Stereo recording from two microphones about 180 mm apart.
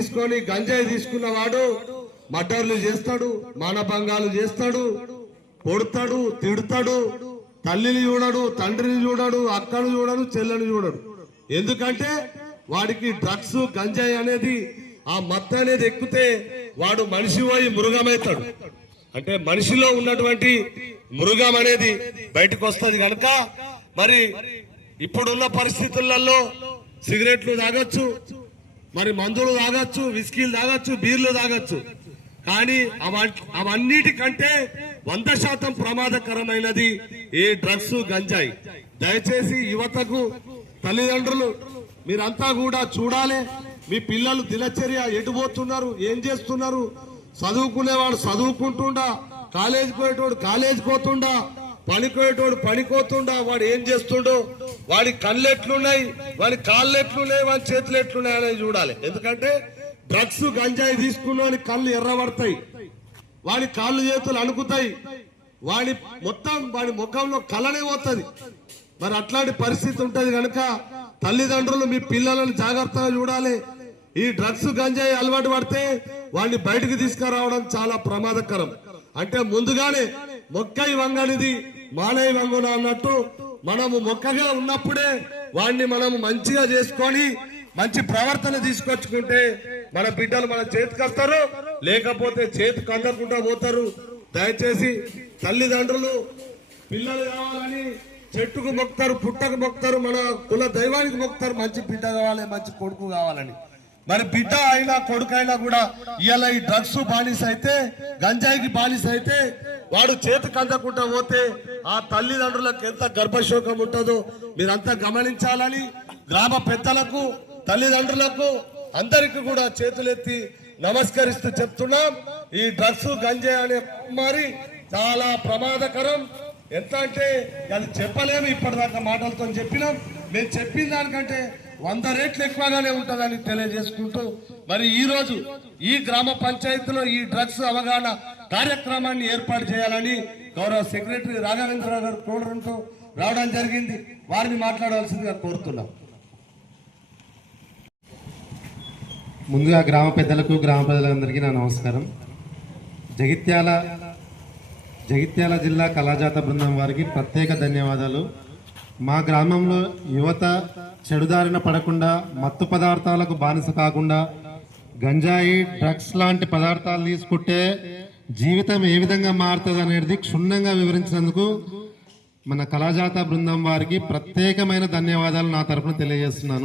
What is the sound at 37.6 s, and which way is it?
A man's voice, 10° right (ahead or behind).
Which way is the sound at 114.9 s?
55° right (ahead or behind).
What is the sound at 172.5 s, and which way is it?
Speech, 5° right (ahead or behind).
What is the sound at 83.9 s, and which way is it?
A man's voice, 45° right (ahead or behind).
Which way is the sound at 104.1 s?
15° right (ahead or behind).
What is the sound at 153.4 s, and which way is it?
A man's voice, 10° right (ahead or behind).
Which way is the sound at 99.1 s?
15° right (ahead or behind).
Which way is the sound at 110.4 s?
30° right (ahead or behind).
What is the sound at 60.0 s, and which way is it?
A man's voice, 65° right (ahead or behind).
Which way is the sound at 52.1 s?
55° right (ahead or behind).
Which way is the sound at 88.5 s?
50° left (ahead or behind).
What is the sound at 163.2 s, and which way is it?
Speech, 5° right (ahead or behind).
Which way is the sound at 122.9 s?
15° right (ahead or behind).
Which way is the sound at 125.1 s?
35° right (ahead or behind).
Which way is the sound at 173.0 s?
30° right (ahead or behind).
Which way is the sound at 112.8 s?
45° right (ahead or behind).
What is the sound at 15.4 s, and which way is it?
A man's voice, 65° right (ahead or behind).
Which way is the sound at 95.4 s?
20° right (ahead or behind).